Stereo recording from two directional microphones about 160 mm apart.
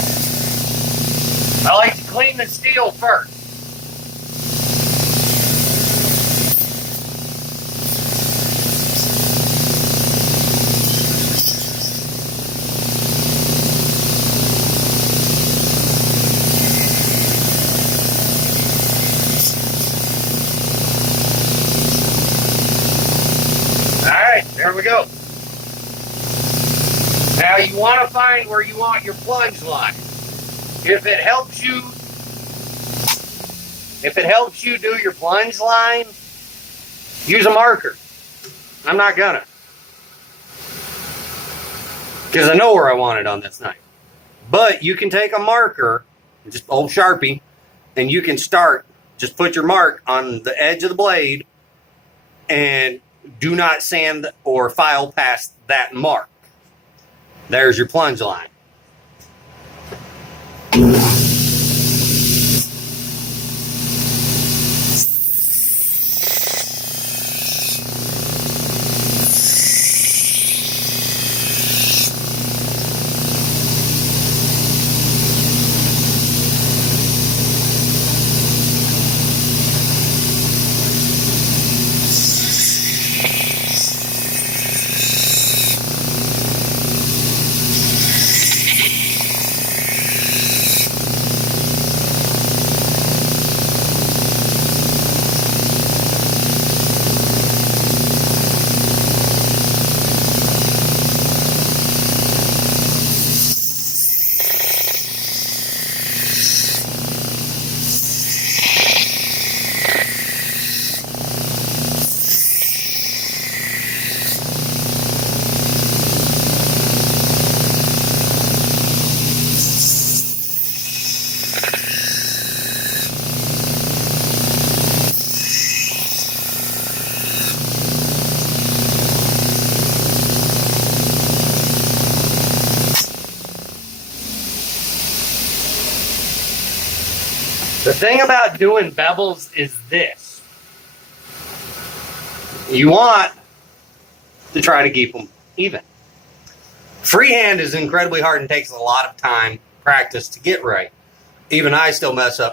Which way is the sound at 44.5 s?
15° right (ahead or behind).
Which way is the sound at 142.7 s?
10° right (ahead or behind).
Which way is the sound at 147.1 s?
10° right (ahead or behind).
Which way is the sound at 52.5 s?
15° right (ahead or behind).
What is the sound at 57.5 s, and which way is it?
Speech, 20° right (ahead or behind).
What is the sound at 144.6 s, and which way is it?
Speech, 15° right (ahead or behind).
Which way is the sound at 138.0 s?
10° right (ahead or behind).